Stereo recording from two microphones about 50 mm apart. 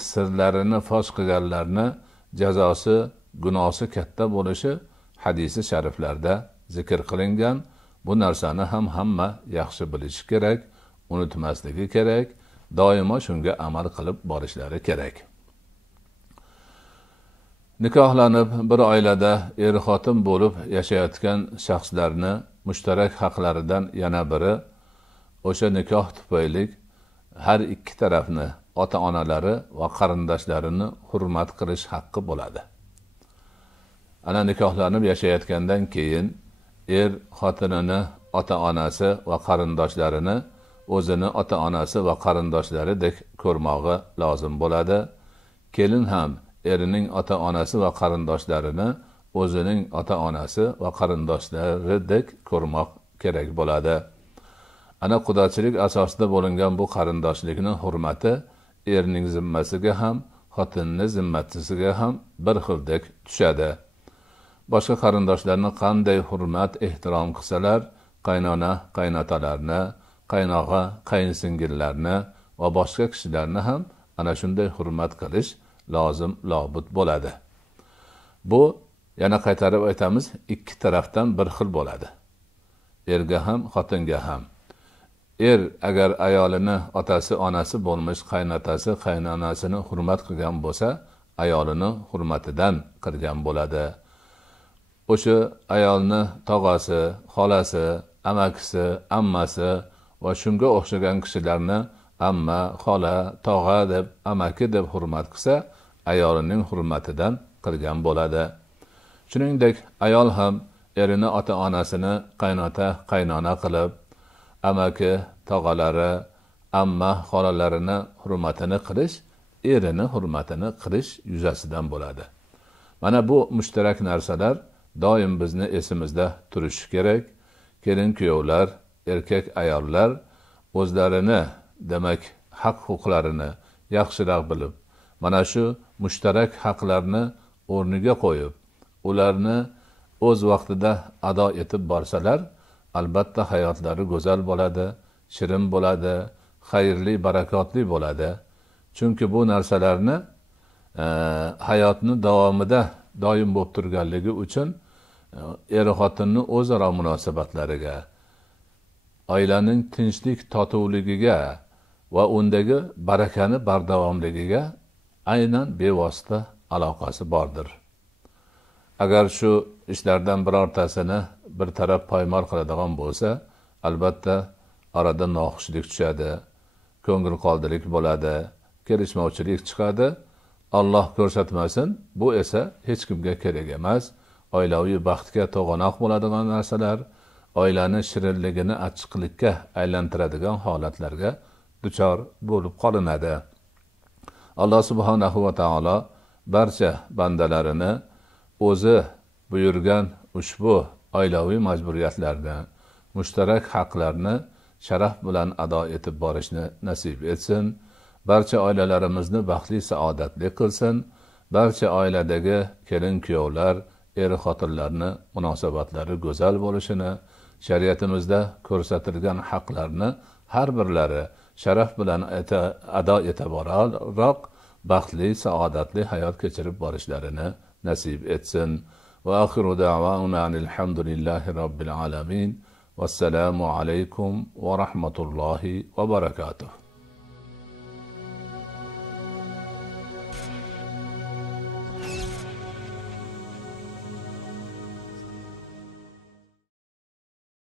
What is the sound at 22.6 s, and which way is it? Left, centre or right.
Speech, centre.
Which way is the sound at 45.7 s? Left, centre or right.
Centre.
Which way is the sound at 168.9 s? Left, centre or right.
Centre.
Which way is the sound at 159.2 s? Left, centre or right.
Centre.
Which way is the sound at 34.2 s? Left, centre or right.
Centre.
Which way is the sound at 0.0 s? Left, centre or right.
Centre.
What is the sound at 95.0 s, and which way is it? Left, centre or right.
Speech, centre.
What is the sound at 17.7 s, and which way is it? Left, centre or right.
Speech, centre.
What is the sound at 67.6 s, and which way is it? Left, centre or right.
Speech, centre.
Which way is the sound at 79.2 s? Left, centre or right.
Centre.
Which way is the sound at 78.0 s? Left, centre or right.
Centre.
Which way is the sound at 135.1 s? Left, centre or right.
Centre.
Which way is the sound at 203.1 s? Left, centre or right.
Centre.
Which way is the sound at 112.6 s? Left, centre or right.
Centre.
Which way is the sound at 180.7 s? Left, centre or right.
Centre.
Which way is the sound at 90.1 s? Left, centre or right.
Centre.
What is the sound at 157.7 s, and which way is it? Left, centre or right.
A man's voice, centre.